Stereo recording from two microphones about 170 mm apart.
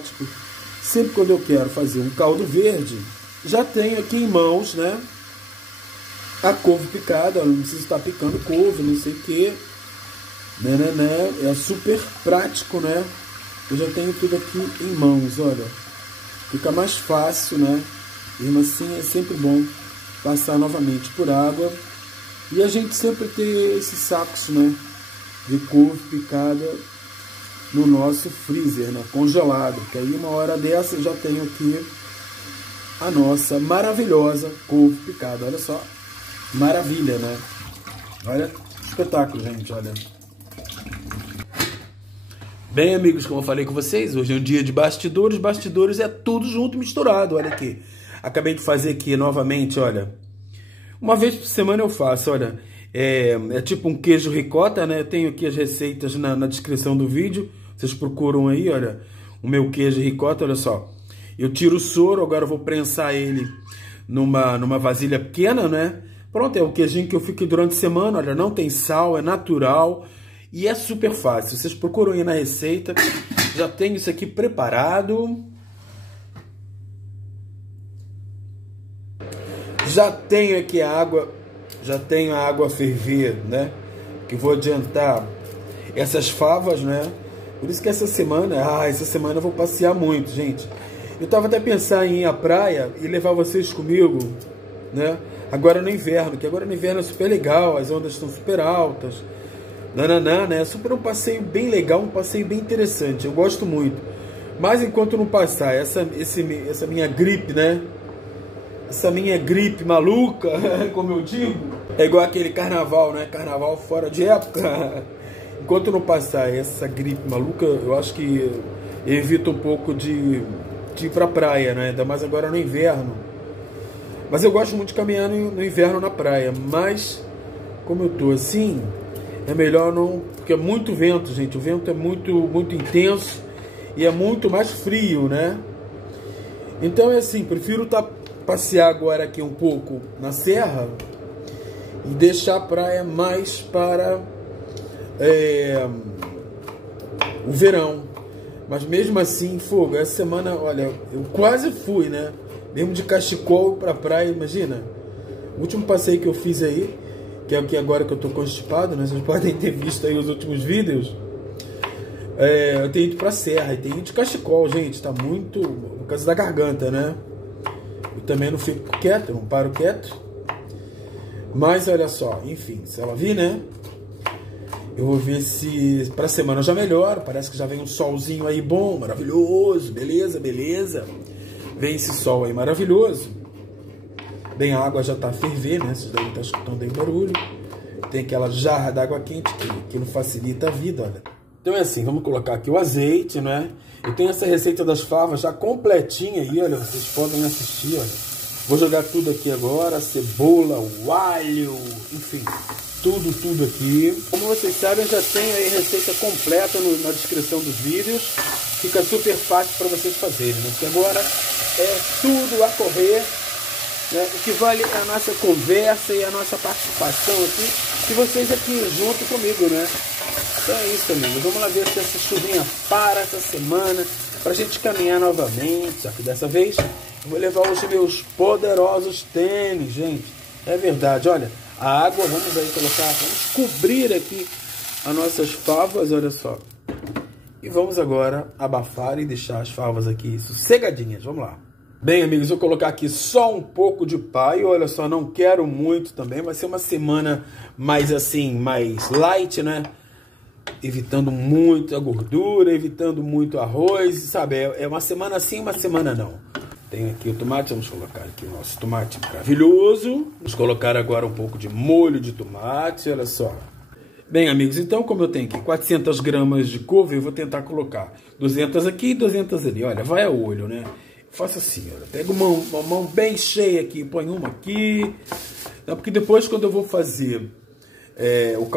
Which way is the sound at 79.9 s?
15° right (ahead or behind).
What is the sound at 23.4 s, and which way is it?
Speech, 25° right (ahead or behind).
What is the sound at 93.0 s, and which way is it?
A man's voice, 10° right (ahead or behind).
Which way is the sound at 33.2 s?
25° right (ahead or behind).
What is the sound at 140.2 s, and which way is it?
Speech, 20° right (ahead or behind).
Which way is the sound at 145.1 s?
25° right (ahead or behind).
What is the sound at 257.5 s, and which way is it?
Speech, 10° left (ahead or behind).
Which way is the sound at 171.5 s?
25° right (ahead or behind).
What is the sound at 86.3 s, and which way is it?
Speech, 15° right (ahead or behind).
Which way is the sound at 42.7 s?
10° right (ahead or behind).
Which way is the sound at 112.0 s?
15° right (ahead or behind).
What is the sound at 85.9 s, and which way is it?
Speech, centre (ahead or behind).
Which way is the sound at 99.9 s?
10° right (ahead or behind).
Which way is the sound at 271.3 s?
5° right (ahead or behind).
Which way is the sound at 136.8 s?
25° right (ahead or behind).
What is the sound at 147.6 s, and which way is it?
Speech, 25° right (ahead or behind).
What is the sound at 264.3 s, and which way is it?
Speech, centre (ahead or behind).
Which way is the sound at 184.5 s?
25° right (ahead or behind).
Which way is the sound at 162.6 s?
25° right (ahead or behind).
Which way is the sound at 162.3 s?
25° right (ahead or behind).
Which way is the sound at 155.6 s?
25° right (ahead or behind).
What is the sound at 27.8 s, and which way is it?
Speech, 20° right (ahead or behind).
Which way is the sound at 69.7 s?
10° right (ahead or behind).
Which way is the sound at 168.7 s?
25° right (ahead or behind).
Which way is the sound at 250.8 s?
Centre (ahead or behind).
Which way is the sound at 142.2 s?
25° right (ahead or behind).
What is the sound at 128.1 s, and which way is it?
A man's voice, 15° right (ahead or behind).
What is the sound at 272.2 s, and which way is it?
Speech, 15° right (ahead or behind).